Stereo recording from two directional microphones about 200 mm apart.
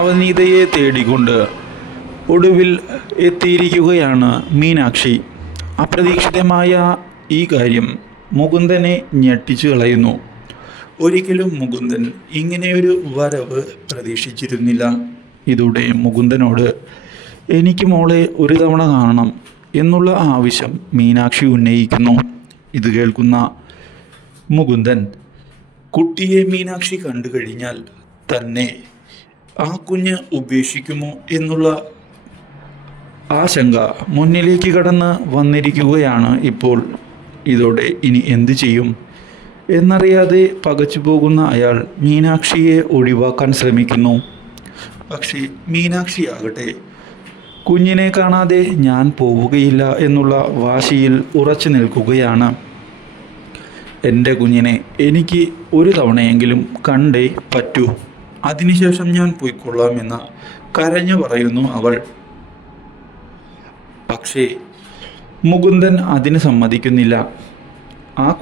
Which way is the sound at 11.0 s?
Centre (ahead or behind).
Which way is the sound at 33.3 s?
55° right (ahead or behind).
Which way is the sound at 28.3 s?
55° right (ahead or behind).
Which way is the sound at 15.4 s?
50° right (ahead or behind).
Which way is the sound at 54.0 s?
55° right (ahead or behind).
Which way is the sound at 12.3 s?
55° right (ahead or behind).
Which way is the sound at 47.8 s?
55° right (ahead or behind).